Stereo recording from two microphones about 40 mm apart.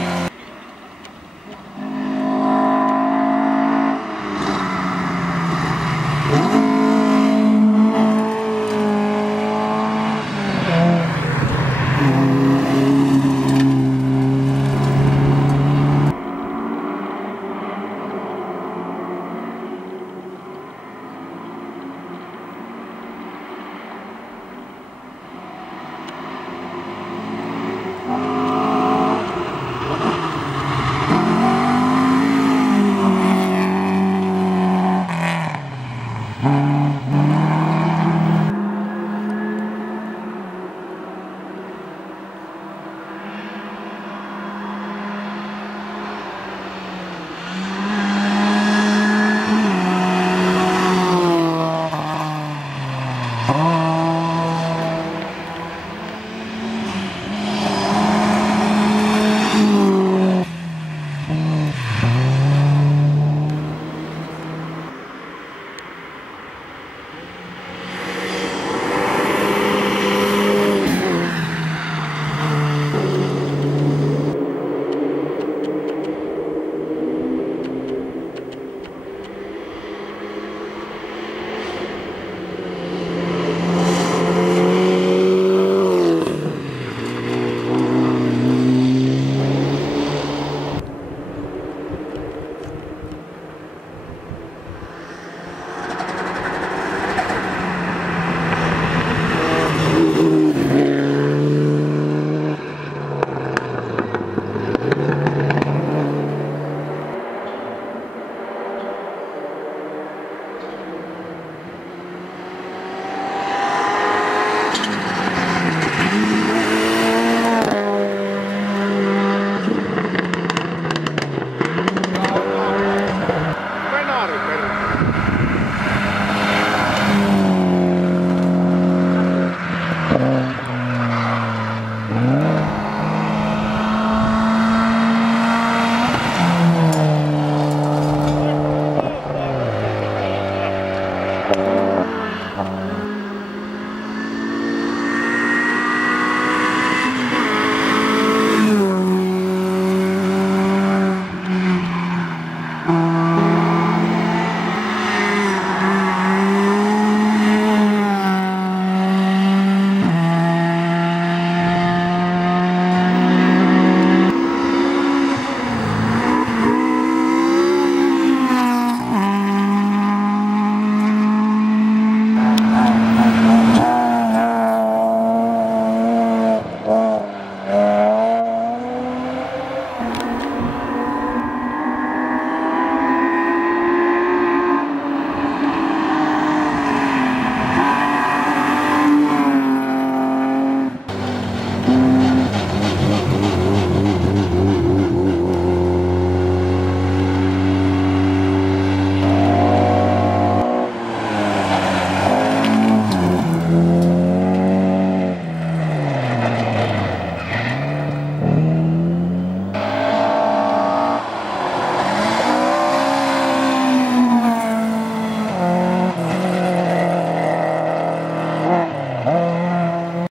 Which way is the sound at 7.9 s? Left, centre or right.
Left.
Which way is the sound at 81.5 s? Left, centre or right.
Centre.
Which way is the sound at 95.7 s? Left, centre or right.
Centre.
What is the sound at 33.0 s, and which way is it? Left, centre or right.
Vehicle, centre.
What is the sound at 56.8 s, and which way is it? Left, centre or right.
Vehicle, centre.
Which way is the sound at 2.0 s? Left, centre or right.
Centre.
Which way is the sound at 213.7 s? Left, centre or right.
Left.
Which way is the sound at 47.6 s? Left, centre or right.
Centre.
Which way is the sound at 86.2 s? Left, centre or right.
Right.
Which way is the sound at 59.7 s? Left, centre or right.
Centre.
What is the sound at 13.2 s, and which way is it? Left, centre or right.
Music, centre.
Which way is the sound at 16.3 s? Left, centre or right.
Centre.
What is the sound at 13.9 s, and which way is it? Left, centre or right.
Vehicle, centre.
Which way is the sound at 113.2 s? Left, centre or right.
Centre.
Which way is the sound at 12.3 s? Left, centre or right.
Centre.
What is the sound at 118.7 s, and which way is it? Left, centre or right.
Vehicle, centre.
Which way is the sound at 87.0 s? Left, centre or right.
Centre.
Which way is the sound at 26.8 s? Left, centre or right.
Centre.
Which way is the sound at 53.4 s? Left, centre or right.
Centre.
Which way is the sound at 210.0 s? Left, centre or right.
Centre.